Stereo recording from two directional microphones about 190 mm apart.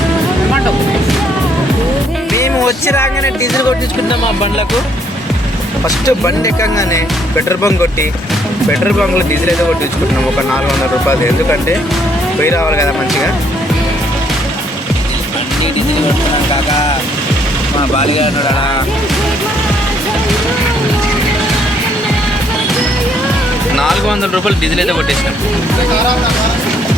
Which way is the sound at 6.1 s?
15° left (ahead or behind).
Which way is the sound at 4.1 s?
30° left (ahead or behind).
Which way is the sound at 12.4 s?
10° left (ahead or behind).